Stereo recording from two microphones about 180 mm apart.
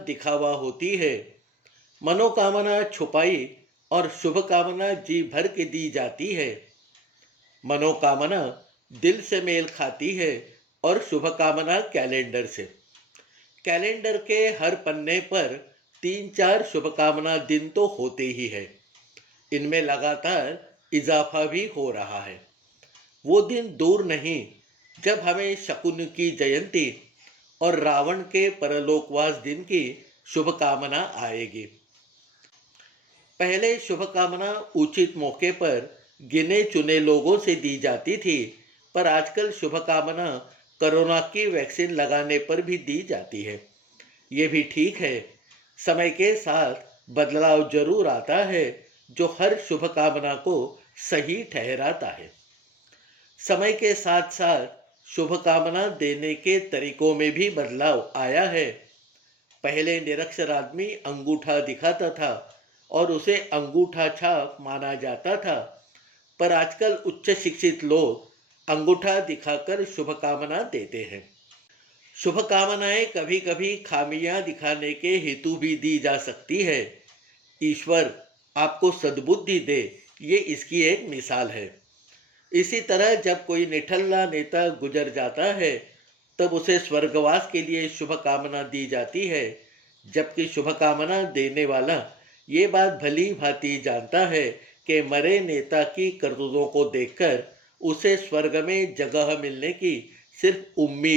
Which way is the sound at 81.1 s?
50° right (ahead or behind).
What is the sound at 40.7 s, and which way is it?
Speech, 45° right (ahead or behind).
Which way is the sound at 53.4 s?
45° right (ahead or behind).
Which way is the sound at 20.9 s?
45° right (ahead or behind).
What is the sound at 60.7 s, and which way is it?
Speech, 50° right (ahead or behind).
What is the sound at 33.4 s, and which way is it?
Speech, 45° right (ahead or behind).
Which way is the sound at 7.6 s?
45° right (ahead or behind).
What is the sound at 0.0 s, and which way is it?
Speech, 45° right (ahead or behind).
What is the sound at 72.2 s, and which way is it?
Speech, 45° right (ahead or behind).